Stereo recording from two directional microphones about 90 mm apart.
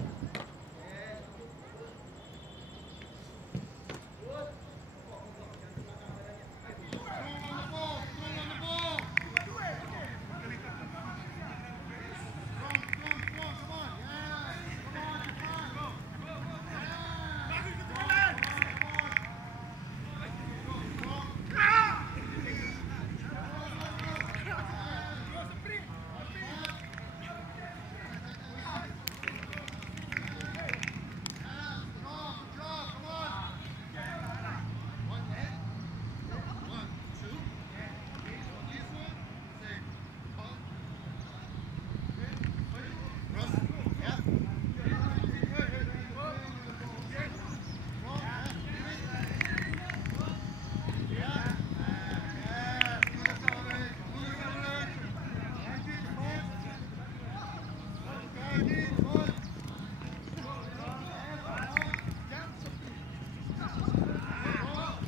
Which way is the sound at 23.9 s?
Centre (ahead or behind).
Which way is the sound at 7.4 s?
10° left (ahead or behind).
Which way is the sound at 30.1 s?
5° right (ahead or behind).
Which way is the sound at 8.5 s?
10° left (ahead or behind).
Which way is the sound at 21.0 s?
10° right (ahead or behind).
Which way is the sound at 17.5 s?
20° right (ahead or behind).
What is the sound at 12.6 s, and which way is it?
Run, 25° right (ahead or behind).